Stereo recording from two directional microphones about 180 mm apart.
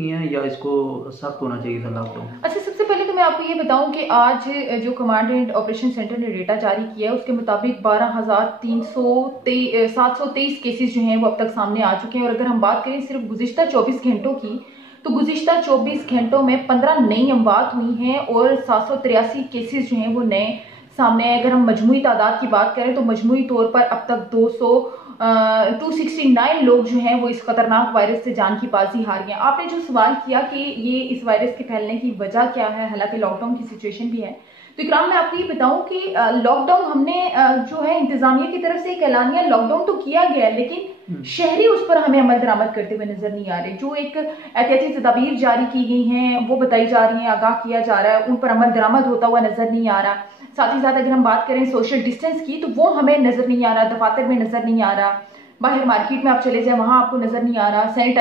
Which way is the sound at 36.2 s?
20° right (ahead or behind).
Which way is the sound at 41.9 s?
20° right (ahead or behind).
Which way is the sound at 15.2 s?
20° right (ahead or behind).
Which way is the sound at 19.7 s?
20° right (ahead or behind).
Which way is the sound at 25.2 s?
25° right (ahead or behind).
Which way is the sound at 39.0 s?
25° right (ahead or behind).